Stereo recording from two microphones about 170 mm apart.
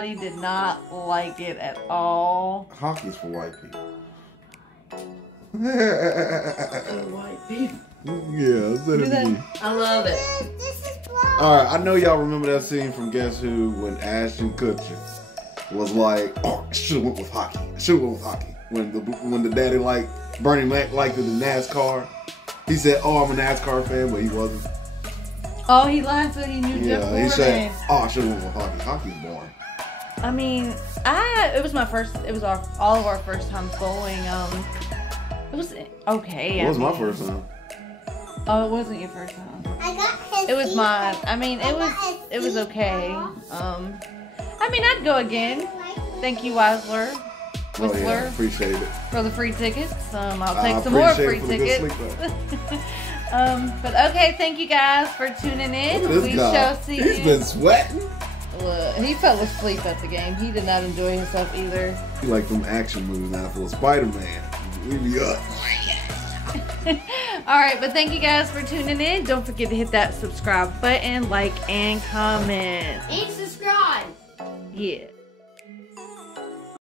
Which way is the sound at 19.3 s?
20° right (ahead or behind).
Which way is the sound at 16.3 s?
20° right (ahead or behind).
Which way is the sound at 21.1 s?
Centre (ahead or behind).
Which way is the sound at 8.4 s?
90° right.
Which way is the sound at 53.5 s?
Centre (ahead or behind).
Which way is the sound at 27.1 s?
20° right (ahead or behind).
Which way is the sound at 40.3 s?
Centre (ahead or behind).